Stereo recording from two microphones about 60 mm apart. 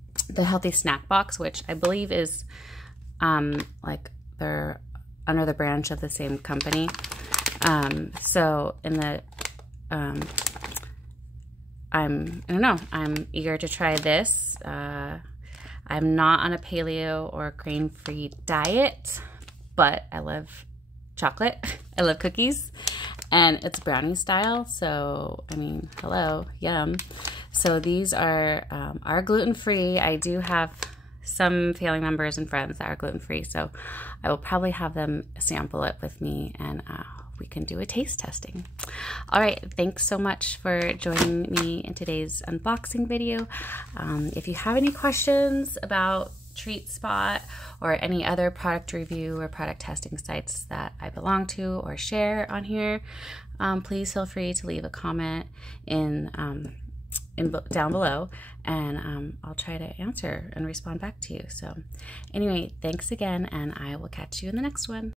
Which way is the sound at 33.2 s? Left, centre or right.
Left.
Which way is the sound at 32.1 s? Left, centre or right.
Centre.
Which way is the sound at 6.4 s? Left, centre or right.
Centre.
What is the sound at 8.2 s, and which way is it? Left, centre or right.
Speech, left.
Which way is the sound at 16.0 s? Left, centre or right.
Centre.